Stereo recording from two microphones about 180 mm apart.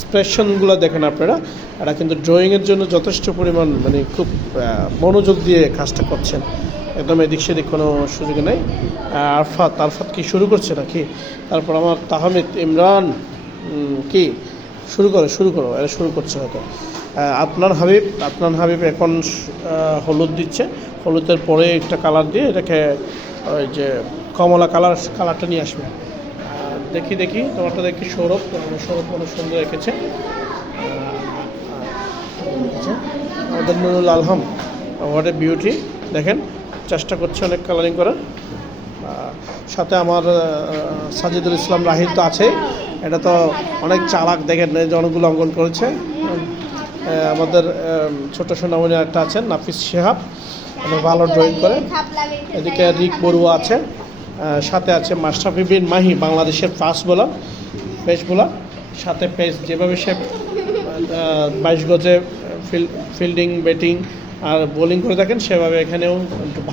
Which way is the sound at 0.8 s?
15° left (ahead or behind).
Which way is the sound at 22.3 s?
35° left (ahead or behind).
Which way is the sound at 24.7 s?
10° right (ahead or behind).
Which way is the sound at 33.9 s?
15° right (ahead or behind).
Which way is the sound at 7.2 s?
30° left (ahead or behind).